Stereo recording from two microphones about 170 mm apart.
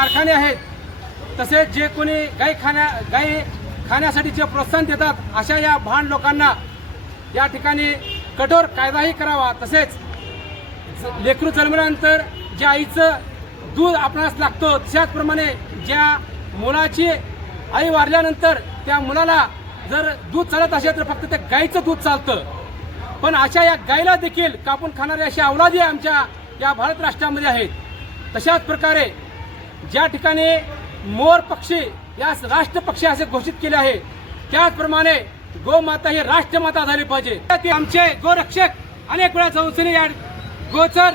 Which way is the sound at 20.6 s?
30° right (ahead or behind).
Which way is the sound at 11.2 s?
30° right (ahead or behind).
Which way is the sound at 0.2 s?
35° right (ahead or behind).